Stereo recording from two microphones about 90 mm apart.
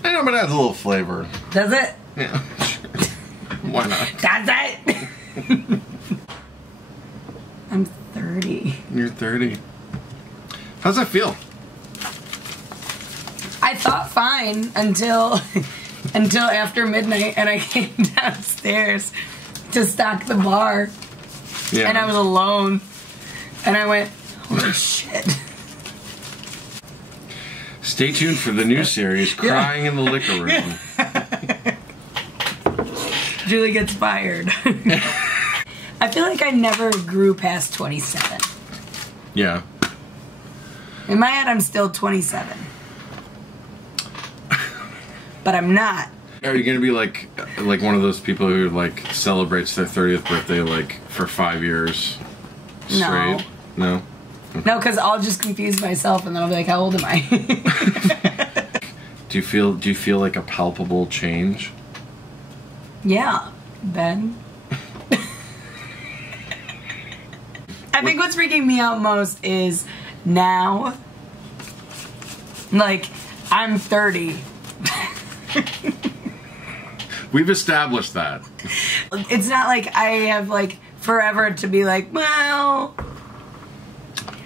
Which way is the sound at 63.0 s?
20° right (ahead or behind).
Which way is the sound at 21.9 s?
20° right (ahead or behind).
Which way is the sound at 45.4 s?
20° right (ahead or behind).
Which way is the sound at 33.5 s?
25° right (ahead or behind).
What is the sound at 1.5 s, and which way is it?
Speech, 15° right (ahead or behind).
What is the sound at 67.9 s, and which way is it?
A woman's voice, 15° right (ahead or behind).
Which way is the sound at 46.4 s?
10° left (ahead or behind).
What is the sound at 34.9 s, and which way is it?
Chuckle, 15° left (ahead or behind).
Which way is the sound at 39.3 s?
15° left (ahead or behind).